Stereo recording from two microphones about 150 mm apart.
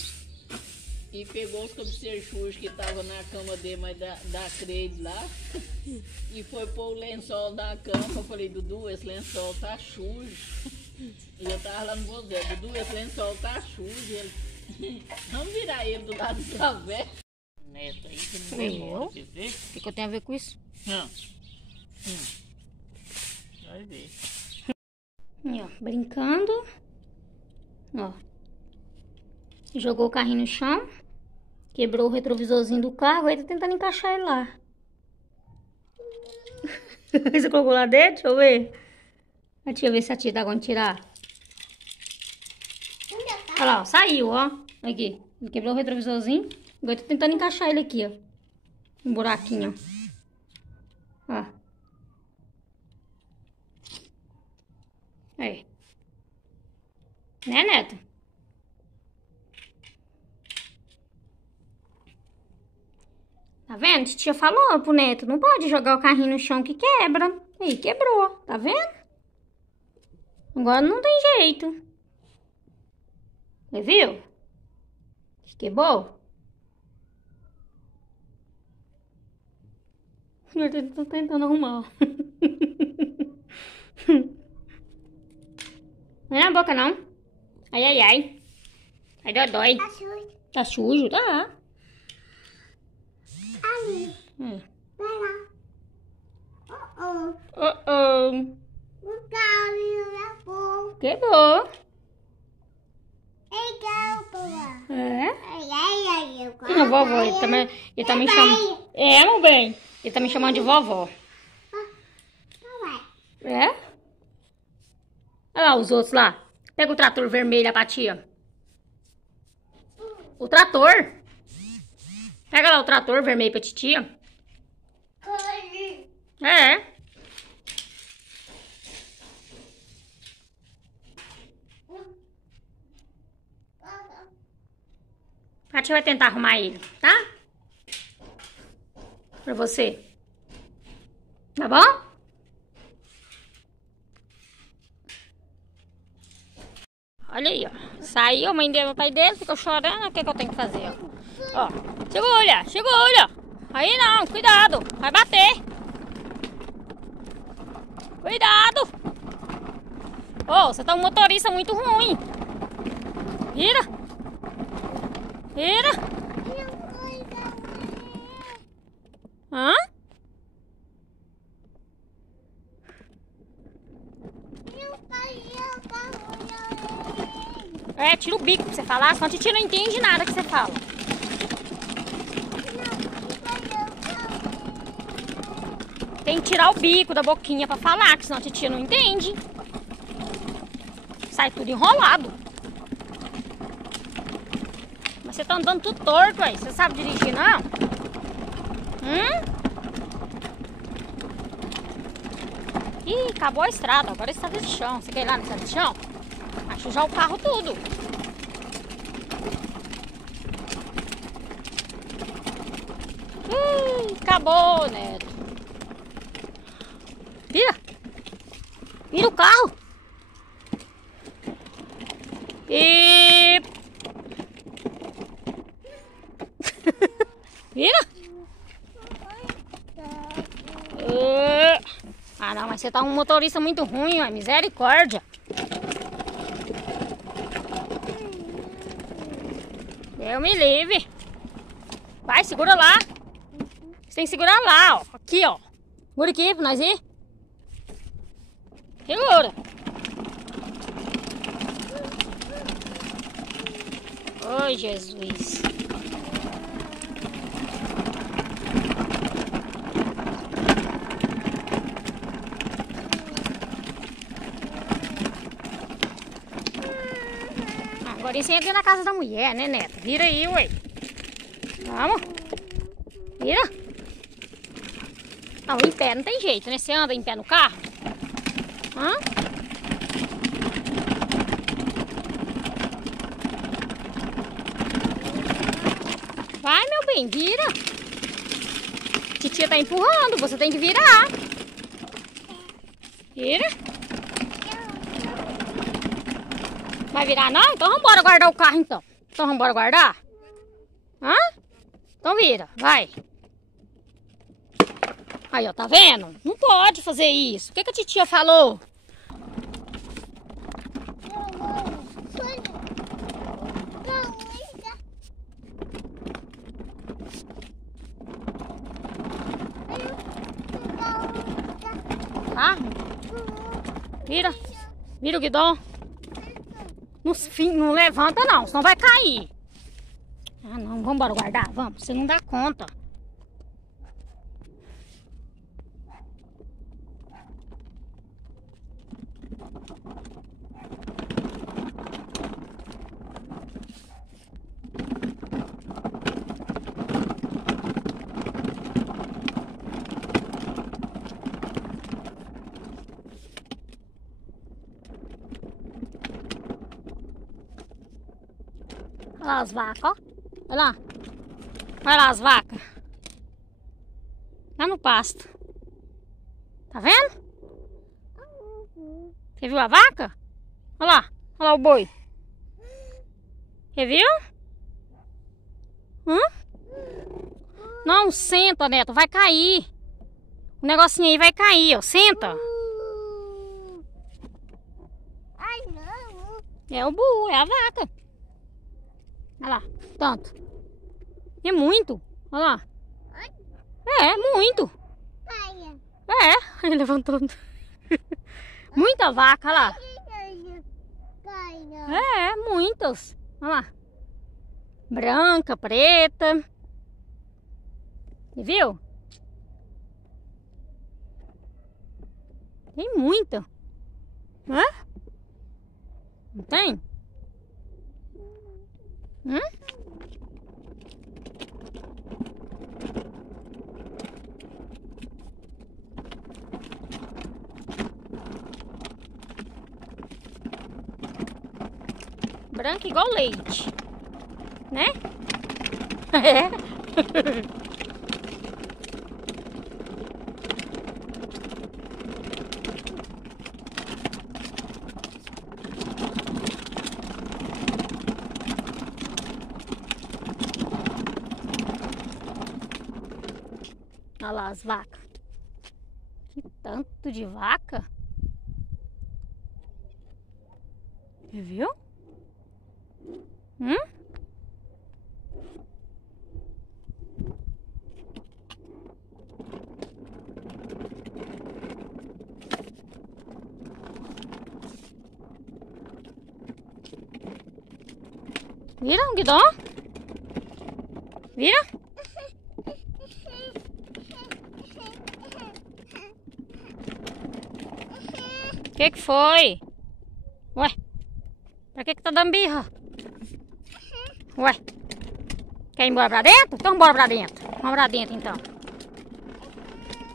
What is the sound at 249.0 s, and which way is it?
Speech, 10° left (ahead or behind).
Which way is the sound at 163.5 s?
5° left (ahead or behind).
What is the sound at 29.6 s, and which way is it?
A woman's voice, 10° left (ahead or behind).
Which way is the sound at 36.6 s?
20° left (ahead or behind).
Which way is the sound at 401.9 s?
5° right (ahead or behind).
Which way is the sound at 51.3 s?
10° left (ahead or behind).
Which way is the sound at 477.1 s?
10° left (ahead or behind).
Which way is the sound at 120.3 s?
20° left (ahead or behind).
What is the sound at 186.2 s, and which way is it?
Speech, 10° left (ahead or behind).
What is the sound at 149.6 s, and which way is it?
Speech, 10° left (ahead or behind).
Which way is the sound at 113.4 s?
25° left (ahead or behind).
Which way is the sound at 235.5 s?
30° left (ahead or behind).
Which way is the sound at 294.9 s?
5° right (ahead or behind).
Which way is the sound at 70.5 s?
25° left (ahead or behind).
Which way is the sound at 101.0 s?
25° left (ahead or behind).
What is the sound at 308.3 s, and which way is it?
Speech, 25° left (ahead or behind).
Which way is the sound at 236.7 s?
25° left (ahead or behind).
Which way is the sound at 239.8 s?
25° left (ahead or behind).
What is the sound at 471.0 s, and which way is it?
Vehicle, 5° left (ahead or behind).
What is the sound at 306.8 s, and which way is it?
A woman's voice, 40° left (ahead or behind).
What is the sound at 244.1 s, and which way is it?
Speech, 20° left (ahead or behind).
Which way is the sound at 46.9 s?
25° left (ahead or behind).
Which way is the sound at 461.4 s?
35° left (ahead or behind).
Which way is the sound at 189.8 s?
5° right (ahead or behind).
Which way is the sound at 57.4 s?
5° left (ahead or behind).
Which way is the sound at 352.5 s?
10° left (ahead or behind).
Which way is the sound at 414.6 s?
5° right (ahead or behind).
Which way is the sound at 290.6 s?
25° left (ahead or behind).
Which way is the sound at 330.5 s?
35° left (ahead or behind).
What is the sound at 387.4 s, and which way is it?
Speech, 55° left (ahead or behind).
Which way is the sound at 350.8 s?
5° right (ahead or behind).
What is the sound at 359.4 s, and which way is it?
A woman's voice, 30° left (ahead or behind).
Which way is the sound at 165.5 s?
5° right (ahead or behind).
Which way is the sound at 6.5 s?
75° left (ahead or behind).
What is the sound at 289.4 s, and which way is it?
Speech, 20° left (ahead or behind).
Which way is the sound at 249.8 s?
10° right (ahead or behind).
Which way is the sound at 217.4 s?
15° left (ahead or behind).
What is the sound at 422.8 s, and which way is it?
Vehicle, 10° left (ahead or behind).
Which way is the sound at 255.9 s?
Centre (ahead or behind).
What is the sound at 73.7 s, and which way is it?
A woman's voice, 15° left (ahead or behind).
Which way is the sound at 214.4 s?
25° left (ahead or behind).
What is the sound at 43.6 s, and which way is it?
A woman's voice, 15° left (ahead or behind).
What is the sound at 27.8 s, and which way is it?
A woman's voice, 10° left (ahead or behind).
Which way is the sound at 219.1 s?
35° left (ahead or behind).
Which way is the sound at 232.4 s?
10° left (ahead or behind).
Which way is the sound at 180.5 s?
Centre (ahead or behind).